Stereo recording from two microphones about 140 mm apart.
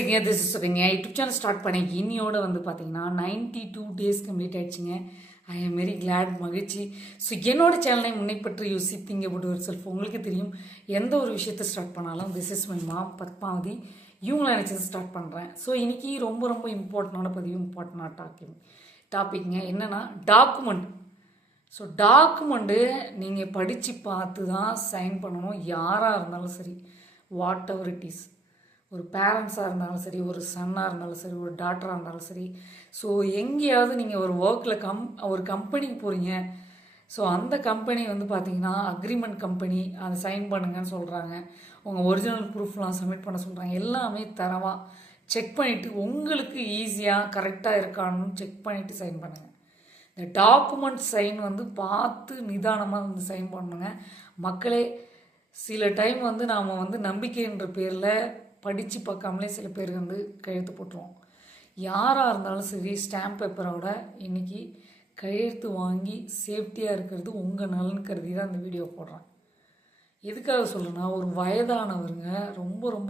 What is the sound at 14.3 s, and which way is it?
A woman's voice, 15° left (ahead or behind).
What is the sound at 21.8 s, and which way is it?
Speech, 10° left (ahead or behind).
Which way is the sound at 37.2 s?
10° left (ahead or behind).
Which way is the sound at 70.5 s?
10° left (ahead or behind).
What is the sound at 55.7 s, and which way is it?
A woman's voice, 10° left (ahead or behind).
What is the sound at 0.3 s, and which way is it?
A woman's voice, 15° left (ahead or behind).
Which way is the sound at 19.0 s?
10° left (ahead or behind).